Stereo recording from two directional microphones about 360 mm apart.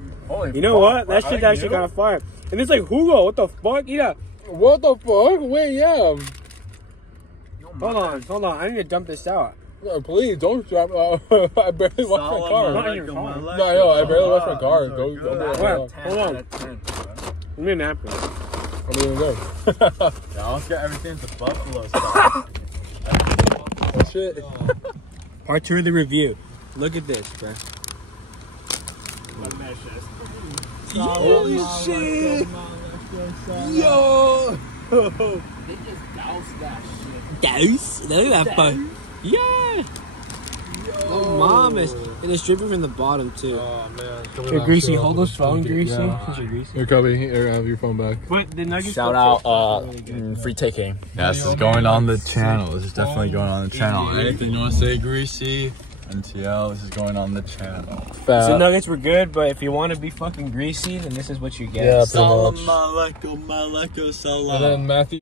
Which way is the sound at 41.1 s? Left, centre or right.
Right.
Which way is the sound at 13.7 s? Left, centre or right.
Centre.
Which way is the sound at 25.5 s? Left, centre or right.
Centre.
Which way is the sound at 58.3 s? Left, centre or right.
Centre.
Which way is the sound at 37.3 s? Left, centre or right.
Centre.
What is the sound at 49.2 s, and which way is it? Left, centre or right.
Speech, centre.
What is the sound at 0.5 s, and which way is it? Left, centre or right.
A man's voice, centre.